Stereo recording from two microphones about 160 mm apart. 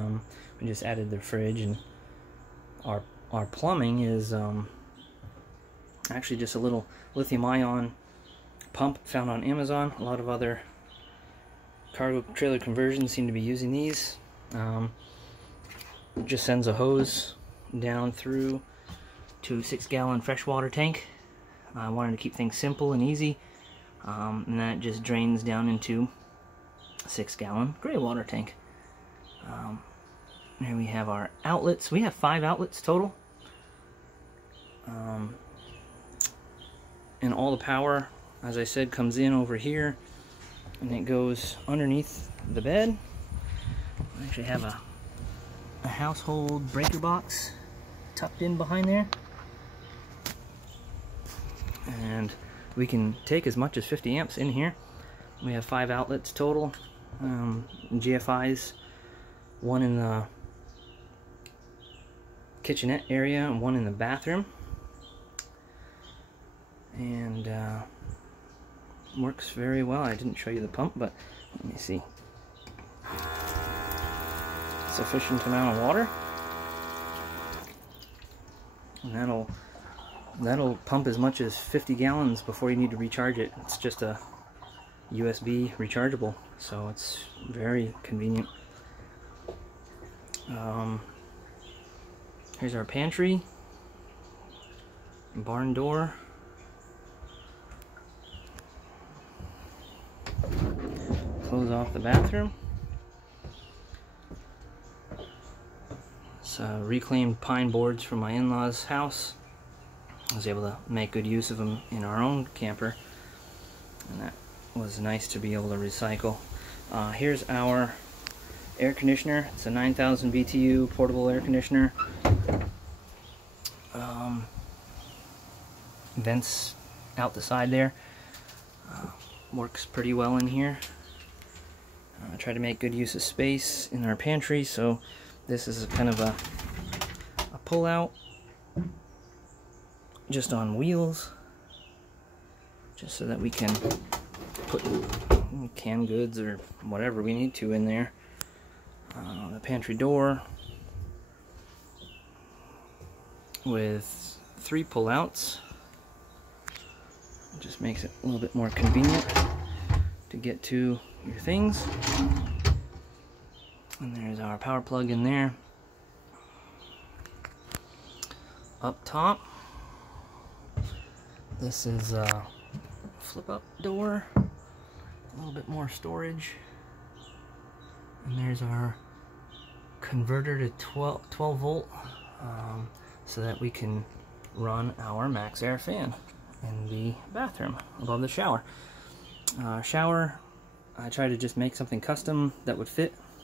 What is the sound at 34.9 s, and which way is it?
Speech, 5° right (ahead or behind).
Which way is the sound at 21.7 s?
5° right (ahead or behind).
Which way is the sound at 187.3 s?
30° right (ahead or behind).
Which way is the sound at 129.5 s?
5° right (ahead or behind).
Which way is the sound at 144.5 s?
5° right (ahead or behind).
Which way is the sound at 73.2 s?
20° right (ahead or behind).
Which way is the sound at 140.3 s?
5° right (ahead or behind).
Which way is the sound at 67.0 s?
10° right (ahead or behind).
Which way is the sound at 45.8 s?
Centre (ahead or behind).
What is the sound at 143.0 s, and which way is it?
Speech, centre (ahead or behind).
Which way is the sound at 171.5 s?
5° right (ahead or behind).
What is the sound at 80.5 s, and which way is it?
Speech, 20° right (ahead or behind).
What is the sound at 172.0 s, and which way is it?
Speech, 10° right (ahead or behind).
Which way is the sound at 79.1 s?
15° right (ahead or behind).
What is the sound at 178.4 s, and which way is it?
Speech, 10° right (ahead or behind).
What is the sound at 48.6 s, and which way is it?
Speech, 20° left (ahead or behind).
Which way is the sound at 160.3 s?
10° right (ahead or behind).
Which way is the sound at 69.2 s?
10° right (ahead or behind).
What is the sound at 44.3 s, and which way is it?
Speech, 5° right (ahead or behind).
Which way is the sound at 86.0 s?
10° right (ahead or behind).